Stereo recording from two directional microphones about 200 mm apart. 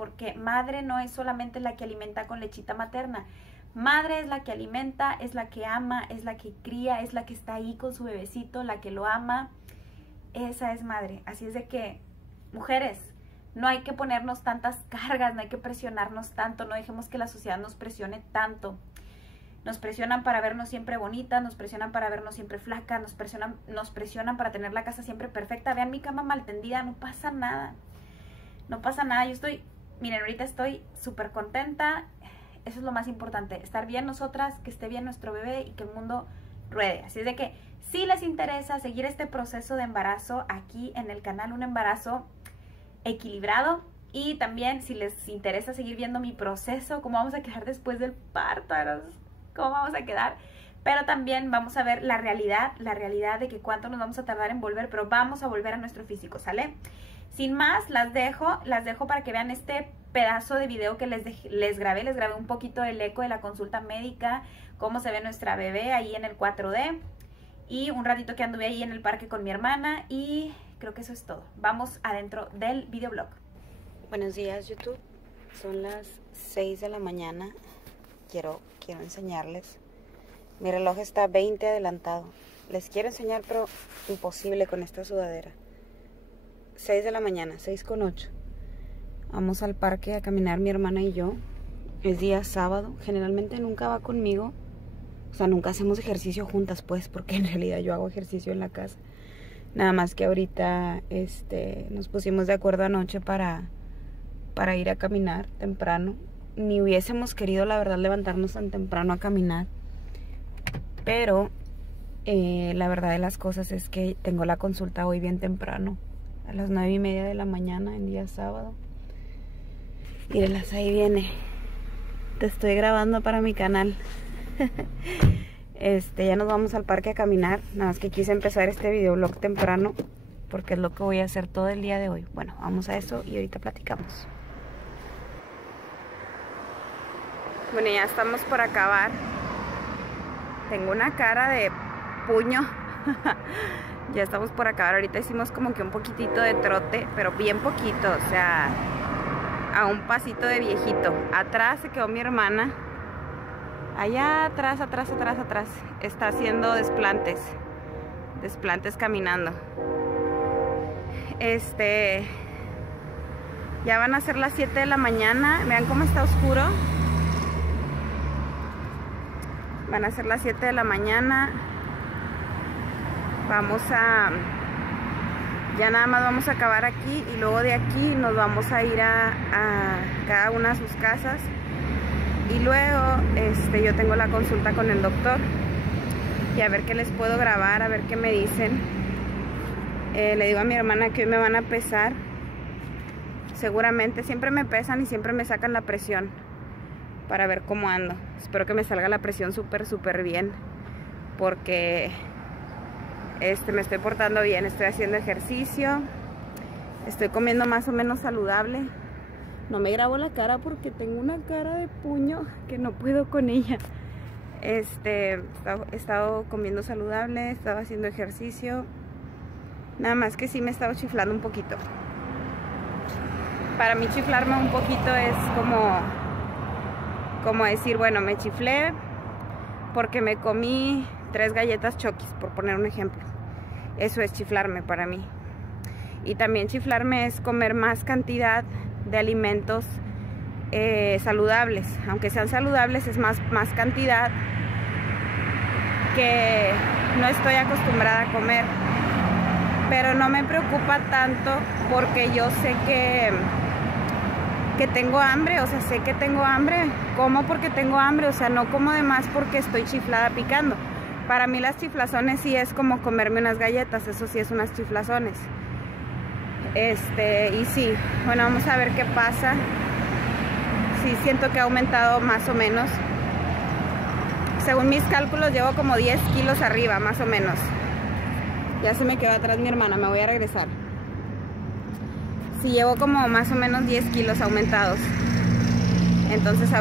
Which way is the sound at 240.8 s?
10° left (ahead or behind).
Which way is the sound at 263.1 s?
10° left (ahead or behind).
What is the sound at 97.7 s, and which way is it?
Speech, 10° right (ahead or behind).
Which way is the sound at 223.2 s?
50° right (ahead or behind).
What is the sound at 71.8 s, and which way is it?
A woman's voice, centre (ahead or behind).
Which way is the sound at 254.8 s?
10° left (ahead or behind).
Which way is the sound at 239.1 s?
10° left (ahead or behind).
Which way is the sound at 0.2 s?
Centre (ahead or behind).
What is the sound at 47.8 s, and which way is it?
A woman's voice, 5° left (ahead or behind).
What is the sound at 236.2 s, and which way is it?
Speech, 10° left (ahead or behind).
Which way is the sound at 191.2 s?
20° left (ahead or behind).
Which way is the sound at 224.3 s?
10° left (ahead or behind).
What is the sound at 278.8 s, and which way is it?
Speech, 25° left (ahead or behind).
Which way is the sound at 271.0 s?
15° left (ahead or behind).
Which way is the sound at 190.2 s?
20° left (ahead or behind).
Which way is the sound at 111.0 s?
5° left (ahead or behind).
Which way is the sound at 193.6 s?
15° left (ahead or behind).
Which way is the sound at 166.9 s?
55° right (ahead or behind).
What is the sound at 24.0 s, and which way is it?
A woman's voice, 5° left (ahead or behind).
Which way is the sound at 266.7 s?
15° left (ahead or behind).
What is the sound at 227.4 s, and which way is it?
Speech, 10° left (ahead or behind).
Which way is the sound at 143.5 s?
Centre (ahead or behind).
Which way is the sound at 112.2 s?
5° right (ahead or behind).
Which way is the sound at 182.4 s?
15° left (ahead or behind).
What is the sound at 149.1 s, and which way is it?
Vehicle, 10° right (ahead or behind).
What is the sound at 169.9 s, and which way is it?
Speech, 10° left (ahead or behind).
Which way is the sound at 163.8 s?
5° left (ahead or behind).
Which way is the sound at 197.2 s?
25° left (ahead or behind).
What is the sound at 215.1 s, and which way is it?
Speech, 10° left (ahead or behind).